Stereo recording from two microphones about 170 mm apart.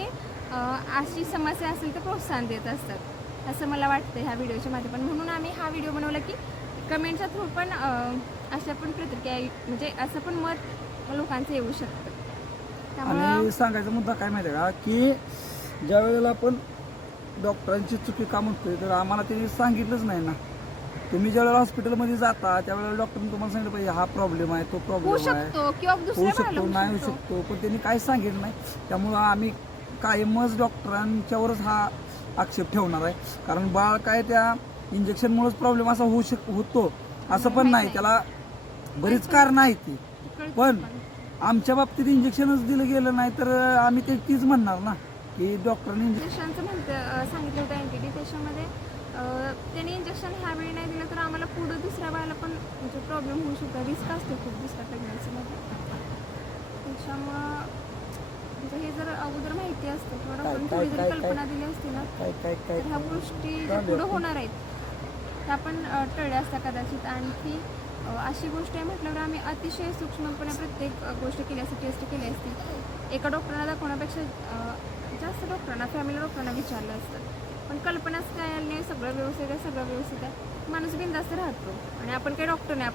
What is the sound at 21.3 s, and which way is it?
Speech, 20° left (ahead or behind).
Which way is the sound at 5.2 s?
Centre (ahead or behind).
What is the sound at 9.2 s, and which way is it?
Speech, 5° right (ahead or behind).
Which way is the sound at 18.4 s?
20° left (ahead or behind).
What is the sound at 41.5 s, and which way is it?
Speech, 20° left (ahead or behind).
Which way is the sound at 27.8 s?
15° left (ahead or behind).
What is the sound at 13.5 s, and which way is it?
Speech, 15° left (ahead or behind).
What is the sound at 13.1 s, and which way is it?
Speech, centre (ahead or behind).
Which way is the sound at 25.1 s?
Centre (ahead or behind).